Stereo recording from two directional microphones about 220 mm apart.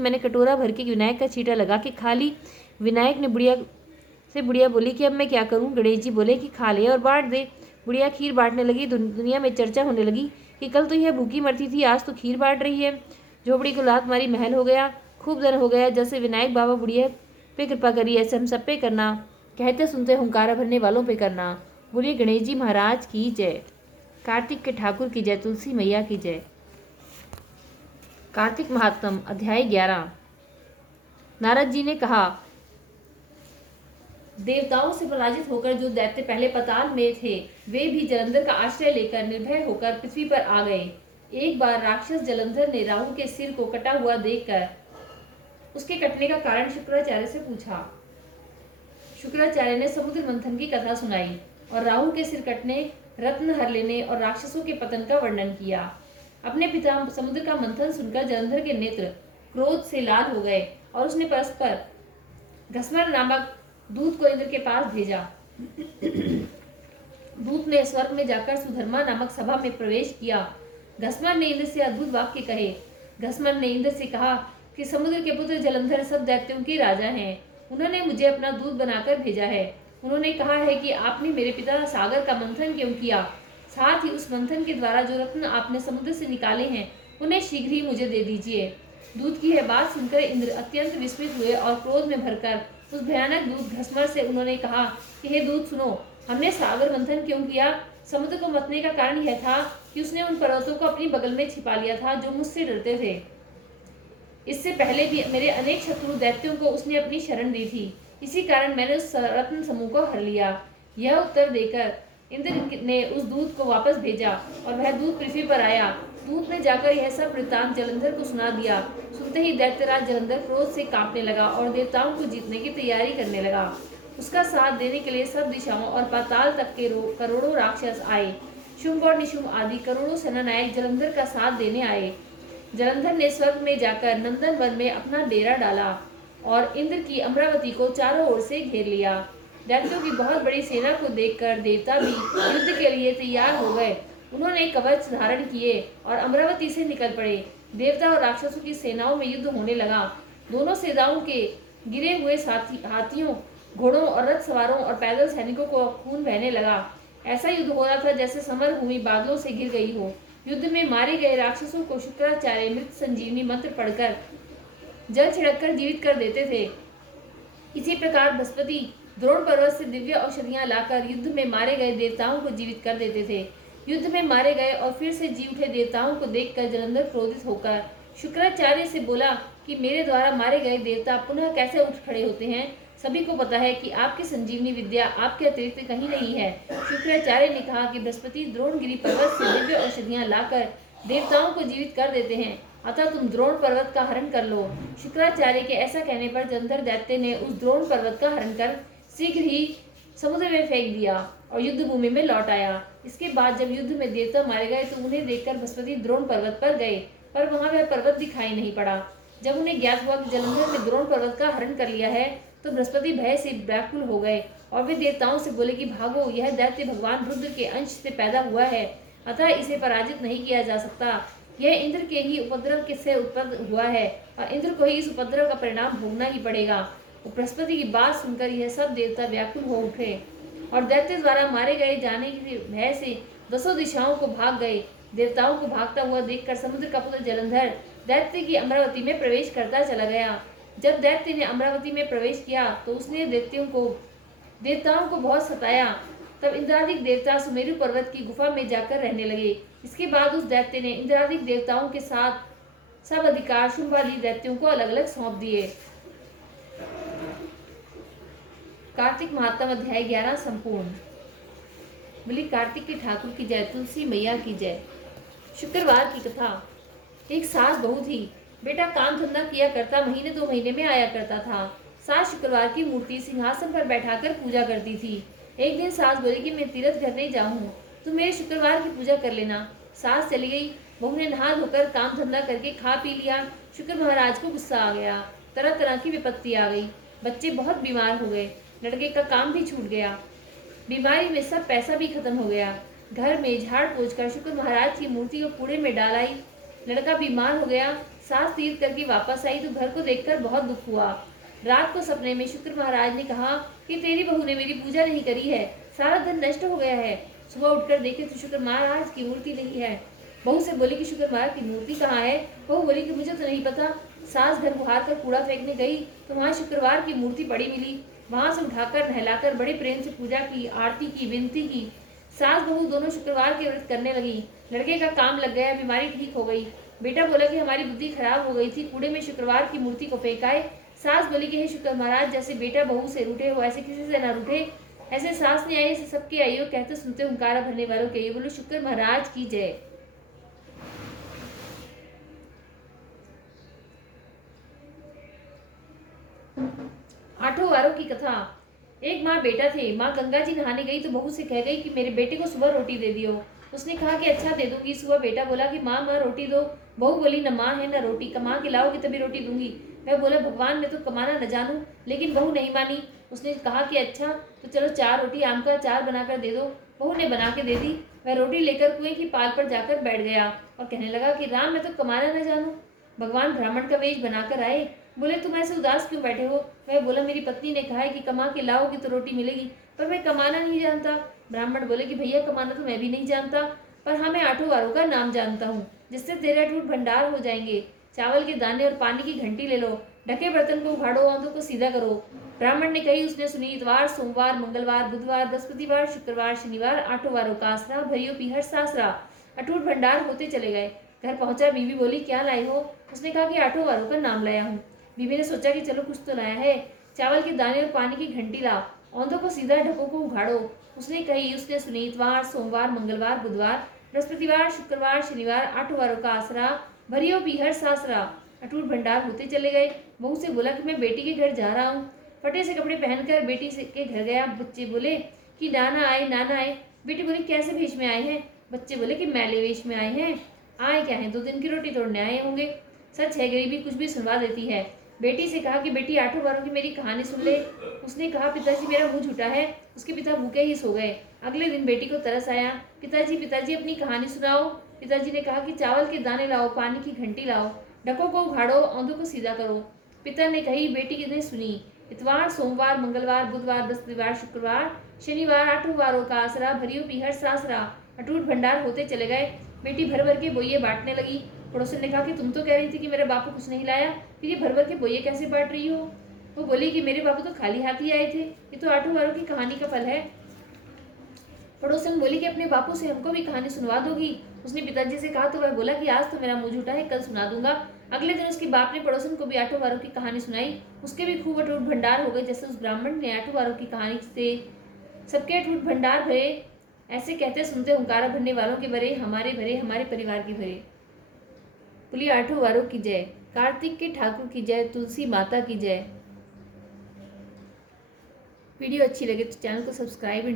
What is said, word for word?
मैंने कटोरा भर के विनायक का छींटा लगा के खा ली। विनायक ने बुढ़िया से बुढ़िया बोली कि अब मैं क्या करूं। गणेश जी बोले कि खा ले और बांट दे। बुढ़िया खीर बांटने लगी। दुनिया में चर्चा होने लगी कि कल तो यह भूखी मरती थी, आज तो खीर बांट रही है। झोपड़ी को लात मारी, महल हो गया, खूब धन हो गया। जैसे विनायक बाबा बुढ़िया पे कृपा करी, ऐसे हम सब पे करना। कहते सुनते हुंकारा भरने वालों पे करना। बोलिए गणेश जी महाराज की जय। कार्तिक के ठाकुर की जय। तुलसी मैया की जय। कार्तिक महात्म अध्याय ग्यारह। नारद जी ने कहा, देवताओं से पराजित होकर जो दैत्य पहले पाताल में थे वे भी जलंधर का आश्रय लेकर निर्भय होकर पृथ्वी पर आ गए। एक बार राक्षस जलंधर ने राहु के सिर को कटा हुआ देखकर उसके कटने का कारण शुक्राचार्य से पूछा। शुक्राचार्य ने समुद्र मंथन की कथा सुनाई और राहु के सिर कटने, रत्न हर लेने और राक्षसों के पतन का वर्णन किया। अपने पिता समुद्र का मंथन सुनकर जलंधर के नेत्र क्रोध से लाल हो गए और उसने परस्पर घसमर नामक दूत को इंद्र के पास भेजा। दूत ने स्वर्ग में जाकर सुधर्मा नामक सभा में प्रवेश किया। घसमर ने इंद्र से अद्भुत वाक्य कहे। घसमर ने इंद्र से कहा कि समुद्र के पुत्र जलंधर सब दैत्यों के राजा हैं। उन्होंने मुझे अपना दूत बनाकर भेजा है। उन्होंने कहा है कि आपने मेरे पिता सागर का मंथन क्यों किया, साथ ही उस मंथन के द्वारा जो रत्न आपने समुद्र से निकाले हैं उन्हें शीघ्र ही मुझे दे दीजिए। दूत की यह बात सुनकर इंद्र अत्यंत विस्मित हुए और क्रोध में भरकर उस भयानक दूत घसमर से उन्होंने कहा कि हे दूत सुनो, हमने सागर मंथन क्यों किया। समुद्र को मतने का कारण यह था कि उसने उन पर्वतों को अपनी बगल में छिपा लिया था जो मुझसे डरते थे। इससे पहले भी मेरे अनेक शत्रु दैत्यों को उसने अपनी शरण दी थी, इसी कारण मैंने उस रत्न समूह को हर लिया। यह उत्तर देकर इंद्र ने उस दूत को वापस भेजा और वह दूत पृथ्वी पर आया। दूत ने जाकर यह सब वृत्तांत जलंधर को सुना दिया। सुनते ही दैत्यराज जलंधर क्रोध से कांपने लगा और देवताओं को जीतने की तैयारी करने लगा। उसका साथ देने के लिए सब दिशाओं और पाताल तक के करोड़ों राक्षस आए। शुंभ और निशुंभ आदि करोड़ों सेनानायक जलंधर का साथ देने आए। जलंधर ने स्वर्ग में जाकर नंदन वन में अपना डेरा डाला और इंद्र की अमरावती को चारों ओर से घेर लिया। दैत्यों की बहुत बड़ी सेना को देखकर देवता भी युद्ध के लिए तैयार हो गए। उन्होंने कवच धारण किए और अमरावती से निकल पड़े। देवता और राक्षसों की सेनाओं में युद्ध होने लगा। दोनों सेनाओं के गिरे हुए साथी हाथियों, घोड़ों और रथ सवारों और पैदल सैनिकों को खून बहने लगा। ऐसा युद्ध हो रहा था जैसे समर भूमि बादलों से घिर गई हो। युद्ध में मारे गए राक्षसों को शुक्राचार्य मृत संजीवनी मंत्र पढ़कर जल छिड़ककर जीवित कर देते थे। इसी प्रकार बृहस्पति द्रोण पर्वत से दिव्य औषधियां लाकर युद्ध में मारे गए देवताओं को जीवित कर देते थे। युद्ध में मारे गए और फिर से जी उठे देवताओं को देखकर जलंधर क्रोधित होकर शुक्राचार्य से बोला कि मेरे द्वारा मारे गए देवता पुनः कैसे उठ खड़े होते हैं। सभी को पता है कि आपकी संजीवनी विद्या आपके अतिरिक्त कहीं नहीं है। शुक्राचार्य ने कहा कि बृहस्पति द्रोणगिरी पर्वत से दिव्य औषधियां लाकर देवताओं को जीवित कर देते हैं, अतः तुम द्रोण पर्वत का हरण कर लो। शुक्राचार्य के ऐसा कहने पर जलंधर दैत्य ने उस द्रोण पर्वत का हरण कर शीघ्र ही समुद्र में फेंक दिया और युद्ध भूमि में लौट आया। इसके बाद जब युद्ध में देवता मारे गए तो उन्हें देखकर बृहस्पति द्रोण पर्वत पर गए, पर वहां वह पर्वत दिखाई नहीं पड़ा। जब उन्हें ज्ञात हुआ कि जलंधर ने द्रोण पर्वत का हरण कर लिया है तो बृहस्पति भय से व्याकुल हो गए और वे देवताओं से बोले कि भागो, यह दैत्य भगवान रुद्र के अंश से पैदा हुआ है, अतः इसे पराजित नहीं किया जा सकता। यह इंद्र के ही उपद्रव किससे उत्पन्न हुआ है और इंद्र को ही इस उपद्रव का परिणाम भोगना ही पड़ेगा। बृहस्पति की बात सुनकर यह सब देवता व्याकुल हो उठे और दैत्य द्वारा मारे गए जाने के भय से दसों दिशाओं को भाग गए। देवताओं को भागता हुआ देखकर समुद्र का पुत्र जलंधर दैत्य की अमरावती में प्रवेश करता चला गया। जब दैत्य ने अमरावती में प्रवेश किया तो उसने दैत्यों को देवताओं को बहुत सताया। तब इंद्रादिक देवता सुमेरु पर्वत की गुफा में जाकर रहने लगे। इसके बाद उस दैत्य ने इंद्रादिक देवताओं के साथ सब अधिकार शुंभादि दैत्यों को अलग अलग सौंप दिए। कार्तिक महात्म अध्याय ग्यारह संपूर्ण। बोली कार्तिक के ठाकुर की जय, तुलसी मैया की जय। शुक्रवार की कथा। एक सास बहू थी। बेटा काम धंधा किया करता, महीने दो महीने में आया करता था। सास शुक्रवार की मूर्ति सिंहासन पर बैठाकर पूजा करती थी। एक दिन सास बोली कि मैं तीर्थ घर नहीं जाऊँ, तुम मेरे शुक्रवार की पूजा कर लेना। सास चली गई। बहू ने नहा धोकर काम धंधा करके खा पी लिया। शुक्र महाराज को गुस्सा आ गया। तरह तरह की विपत्ति आ गई। बच्चे बहुत बीमार हो गए। लड़के का काम भी छूट गया। बीमारी में सब पैसा भी खत्म हो गया। घर में झाड़ पोंछ कर शुक्र महाराज की मूर्ति को कूड़े में डाल आई। लड़का बीमार हो गया। सास तीर्थ करके वापस आई तो घर को देखकर बहुत दुख हुआ। रात को सपने में शुक्र महाराज ने कहा कि तेरी बहू ने मेरी पूजा नहीं करी है, सारा धन नष्ट हो गया है। सुबह उठकर देखे तो शुक्र महाराज की मूर्ति नहीं है। बहू से बोली कि शुक्र महाराज की मूर्ति कहाँ है। बहू बोली कि मुझे तो नहीं पता। सास घर बुहार कर कूड़ा फेंकने गई तो वहाँ शुक्रवार की मूर्ति पड़ी मिली। वहाँ से उठाकर नहलाकर बड़े प्रेम से पूजा की, आरती की, विनती की। सास बहू दोनों शुक्रवार के व्रत करने लगी। लड़के का काम लग गया, बीमारी ठीक हो गई। बेटा बोला कि हमारी बुद्धि खराब हो गई थी, कूड़े में शुक्रवार की मूर्ति को फेंकाए। सास बोली कि हे शुक्र महाराज, जैसे बेटा बहू से रूठे हो ऐसे किसी से ना रूठे। ऐसे सास ने आई, ऐसे सबके आइयो, कहते सुनते हुंकारा भरने वालों के बोलो शुक्र महाराज की जय। आठों वारों की कथा। एक माँ बेटा थे। माँ गंगा जी नहाने गई तो बहू से कह गई कि मेरे बेटे को सुबह रोटी दे दियो। उसने कहा कि अच्छा दे दूंगी। सुबह बेटा बोला कि माँ माँ रोटी दो। बहू बोली न माँ है न रोटी, कमा के लाओगे तभी रोटी दूंगी। मैं बोला भगवान मैं तो कमाना न जानूं, लेकिन बहू नहीं मानी। उसने कहा कि अच्छा तो चलो चार रोटी आम का अचार बनाकर दे दो। बहू ने बना के दे दी। वह रोटी लेकर कुएं की पाल पर जाकर बैठ गया और कहने लगा कि राम मैं तो कमाना न जानूं। भगवान ब्राह्मण का वेश बनाकर आए। बोले तुम ऐसे उदास क्यों बैठे हो। वह बोला मेरी पत्नी ने कहा है कि कमा के लाओगी तो रोटी मिलेगी, पर मैं कमाना नहीं जानता। ब्राह्मण बोले कि भैया कमाना तो मैं भी नहीं जानता, पर हाँ मैं आठों वारों का नाम जानता हूँ, जिससे तेरे अटूट भंडार हो जाएंगे। चावल के दाने और पानी की घंटी ले लो, ढके बर्तन को उखाड़ो, आंधों को सीधा करो। ब्राह्मण ने कही, उसने सुनी। इतवार, सोमवार, मंगलवार, बुधवार, बृहस्पतिवार, शुक्रवार, शनिवार, आठों वारों का आसरा, भरियो पीहर सासरा। अटूट भंडार होते चले गए। घर पहुंचा। बीवी बोली क्या लाए हो। उसने कहा कि आठों वारों का नाम लाया हूँ। बीवी ने सोचा कि चलो कुछ तो लाया है। चावल के दाने और पानी की घंटी ला, औंधों को सीधा, ढकों को उखाड़ो। उसने कही, उसने सुनी। इतवार, सोमवार, मंगलवार, बुधवार, बृहस्पतिवार, शुक्रवार, शनिवार, आठों वारों का आसरा, भरियो पीहर सासरा। अटूट भंडार होते चले गए। बहू से बोला कि मैं बेटी के घर जा रहा हूँ। फटे से कपड़े पहनकर बेटी से के घर गया। बच्चे बोले कि नाना आए नाना आए। बेटी बोली कैसे भेष में आए हैं। बच्चे बोले कि मैले वेश में आए हैं। आए क्या हैं, दो दिन की रोटी तोड़ने आए होंगे। सच है, गरीबी कुछ भी सुनवा देती है। बेटी से कहा कि बेटी आठों वारों की मेरी कहानी सुन ले। उसने कहा पिताजी मेरा मुंह झूठा है। उसके पिता भूखे ही सो गए। अगले दिन बेटी को तरस आया। पिताजी पिताजी अपनी कहानी सुनाओ। पिताजी ने कहा कि चावल के दाने लाओ, पानी की घंटी लाओ, ढकों को उखाड़ो, औंधों को सीधा करो। पिता ने कही। बेटी ने सुनी। इतवार, सोमवार, मंगलवार, बुधवार, बृहस्पतिवार, शुक्रवार, शनिवार, आठों वारों का आसरा, भरियो पीहर सासरा। अटूट भंडार होते चले गए। बेटी भर भर के बोइये बांटने लगी। पड़ोसन ने कहा कि तुम तो कह रही थी कि मेरे बापू कुछ नहीं लाया, फिर ये भर भर के बोइये कैसे बांट रही हो। वो बोली कि मेरे बापू तो खाली हाथ ही आए थे, ये तो आठों वारों की कहानी का फल है। पड़ोसन बोली कि अपने बापू से हमको भी कहानी सुनवा दोगी। उसने पिताजी से कहा तो वह बोला कि आज तो मेरा मुंह झूठा है, कल सुना दूंगा। अगले दिन उसके बाप ने पड़ोसन को भी आठों वारों की कहानी सुनाई। उसके भी खूब अटूट भंडार हो गए। जैसे उस ब्राह्मण ने आठों वारों की कहानी से सबके अटूट भंडार भरे, ऐसे कहते सुनते हुंकारा भरने वालों के भरे, हमारे भरे, हमारे परिवार के भरे। बोली आठों वारों की जय। कार्तिक के ठाकुर की जय। तुलसी माता की जय। वीडियो अच्छी लगे तो चैनल को सब्सक्राइब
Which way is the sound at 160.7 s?
45° right (ahead or behind).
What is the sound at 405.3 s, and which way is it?
A woman's voice, 45° right (ahead or behind).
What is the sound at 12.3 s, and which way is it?
A woman's voice, centre (ahead or behind).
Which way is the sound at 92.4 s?
45° right (ahead or behind).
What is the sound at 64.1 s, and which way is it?
A woman's voice, 45° right (ahead or behind).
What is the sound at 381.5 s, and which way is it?
A woman's voice, 45° right (ahead or behind).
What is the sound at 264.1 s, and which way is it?
A woman's voice, 35° right (ahead or behind).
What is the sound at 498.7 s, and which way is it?
A woman's voice, 40° right (ahead or behind).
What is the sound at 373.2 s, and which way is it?
A woman's voice, 45° right (ahead or behind).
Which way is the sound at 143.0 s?
45° right (ahead or behind).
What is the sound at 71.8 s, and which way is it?
A woman's voice, 40° right (ahead or behind).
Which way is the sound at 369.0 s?
45° right (ahead or behind).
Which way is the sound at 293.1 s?
45° right (ahead or behind).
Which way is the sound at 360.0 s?
45° right (ahead or behind).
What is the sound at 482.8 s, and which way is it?
A woman's voice, 45° right (ahead or behind).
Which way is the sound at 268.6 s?
35° right (ahead or behind).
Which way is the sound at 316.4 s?
45° right (ahead or behind).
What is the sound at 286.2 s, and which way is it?
A woman's voice, 45° right (ahead or behind).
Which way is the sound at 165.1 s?
45° right (ahead or behind).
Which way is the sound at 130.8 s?
45° right (ahead or behind).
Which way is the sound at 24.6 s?
5° left (ahead or behind).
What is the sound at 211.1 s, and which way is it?
A woman's voice, 45° right (ahead or behind).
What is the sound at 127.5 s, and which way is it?
A woman's voice, 45° right (ahead or behind).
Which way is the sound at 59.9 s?
35° right (ahead or behind).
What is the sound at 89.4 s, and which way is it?
A woman's voice, 45° right (ahead or behind).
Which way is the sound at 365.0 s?
45° right (ahead or behind).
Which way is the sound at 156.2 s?
45° right (ahead or behind).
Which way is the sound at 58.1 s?
45° right (ahead or behind).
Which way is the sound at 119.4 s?
45° right (ahead or behind).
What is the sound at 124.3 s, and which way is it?
A woman's voice, 45° right (ahead or behind).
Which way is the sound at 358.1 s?
45° right (ahead or behind).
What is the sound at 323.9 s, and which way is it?
A woman's voice, 45° right (ahead or behind).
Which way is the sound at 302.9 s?
45° right (ahead or behind).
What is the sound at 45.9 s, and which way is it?
A woman's voice, 45° right (ahead or behind).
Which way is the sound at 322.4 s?
45° right (ahead or behind).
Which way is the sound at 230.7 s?
45° right (ahead or behind).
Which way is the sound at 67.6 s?
45° right (ahead or behind).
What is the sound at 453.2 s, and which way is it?
A woman's voice, 45° right (ahead or behind).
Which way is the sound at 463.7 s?
45° right (ahead or behind).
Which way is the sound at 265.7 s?
35° right (ahead or behind).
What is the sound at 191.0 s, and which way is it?
A woman's voice, 45° right (ahead or behind).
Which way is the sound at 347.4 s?
45° right (ahead or behind).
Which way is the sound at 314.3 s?
45° right (ahead or behind).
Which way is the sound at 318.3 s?
45° right (ahead or behind).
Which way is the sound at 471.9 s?
45° right (ahead or behind).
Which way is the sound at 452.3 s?
45° right (ahead or behind).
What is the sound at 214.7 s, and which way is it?
A woman's voice, 45° right (ahead or behind).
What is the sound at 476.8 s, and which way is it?
A woman's voice, 45° right (ahead or behind).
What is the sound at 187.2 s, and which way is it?
A woman's voice, 45° right (ahead or behind).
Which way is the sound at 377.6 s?
45° right (ahead or behind).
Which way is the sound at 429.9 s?
45° right (ahead or behind).